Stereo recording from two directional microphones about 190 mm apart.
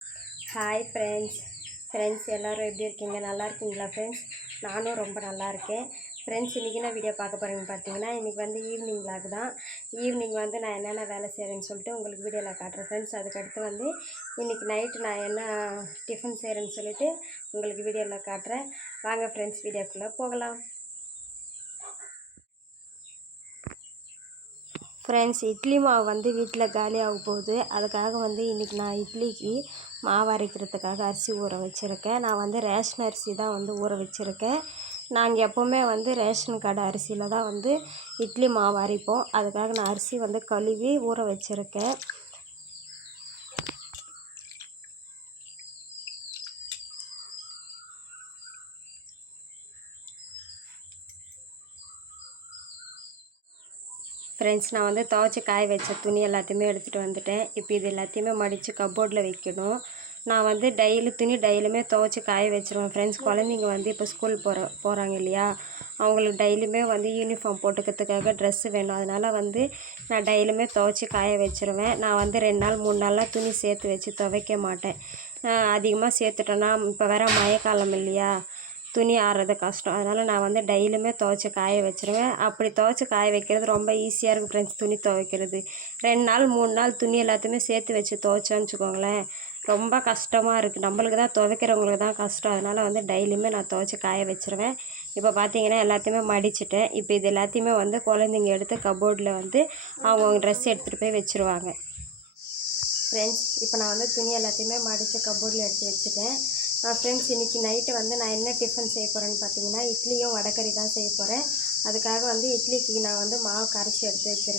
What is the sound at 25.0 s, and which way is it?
Speech, 40° right (ahead or behind).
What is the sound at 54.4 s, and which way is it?
Speech, 50° right (ahead or behind).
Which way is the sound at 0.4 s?
Centre (ahead or behind).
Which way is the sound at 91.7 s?
45° right (ahead or behind).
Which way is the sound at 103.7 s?
Centre (ahead or behind).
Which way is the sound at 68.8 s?
45° right (ahead or behind).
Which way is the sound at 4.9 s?
Centre (ahead or behind).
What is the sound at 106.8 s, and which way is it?
Cricket, centre (ahead or behind).